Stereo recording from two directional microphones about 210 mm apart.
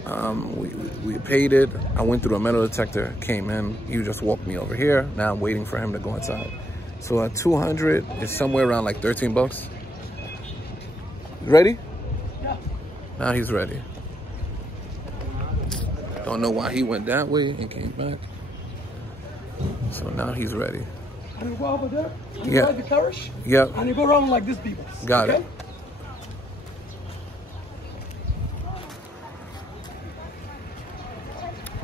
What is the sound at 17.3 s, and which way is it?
Speech, 25° right (ahead or behind).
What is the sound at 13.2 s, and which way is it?
Speech, 5° left (ahead or behind).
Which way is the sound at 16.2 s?
Centre (ahead or behind).